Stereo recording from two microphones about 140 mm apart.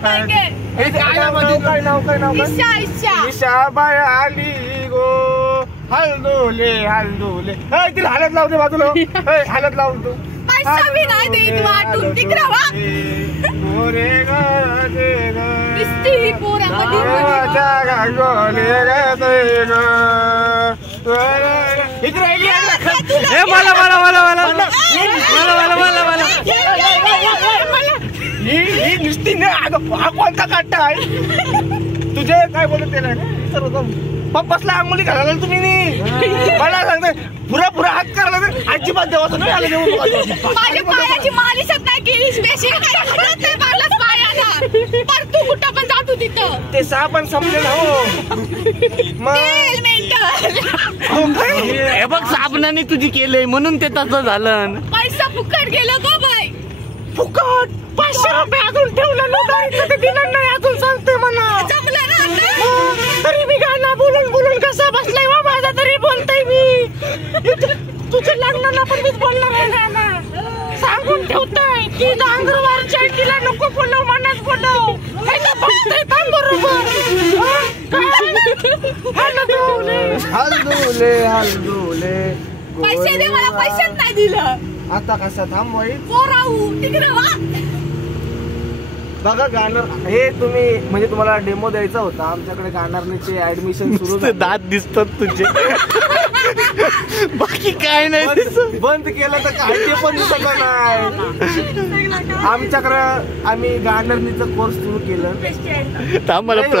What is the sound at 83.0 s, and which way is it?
Speech, 35° right (ahead or behind).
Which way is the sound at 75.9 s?
35° right (ahead or behind).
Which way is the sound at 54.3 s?
15° right (ahead or behind).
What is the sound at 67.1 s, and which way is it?
Vehicle, 20° left (ahead or behind).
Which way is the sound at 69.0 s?
40° right (ahead or behind).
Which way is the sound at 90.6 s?
15° right (ahead or behind).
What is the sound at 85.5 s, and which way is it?
A child's voice, 65° left (ahead or behind).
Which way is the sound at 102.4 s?
10° right (ahead or behind).